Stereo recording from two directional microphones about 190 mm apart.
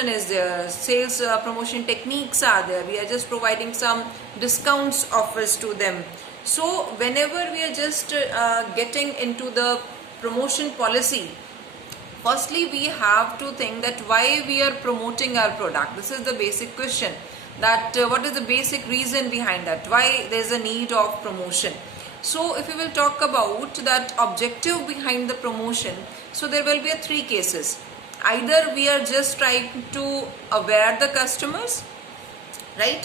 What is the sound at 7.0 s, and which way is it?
A woman's voice, 15° left (ahead or behind).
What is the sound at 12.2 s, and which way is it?
A woman's voice, 15° left (ahead or behind).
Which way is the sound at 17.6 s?
15° left (ahead or behind).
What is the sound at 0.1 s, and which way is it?
A woman's voice, 15° left (ahead or behind).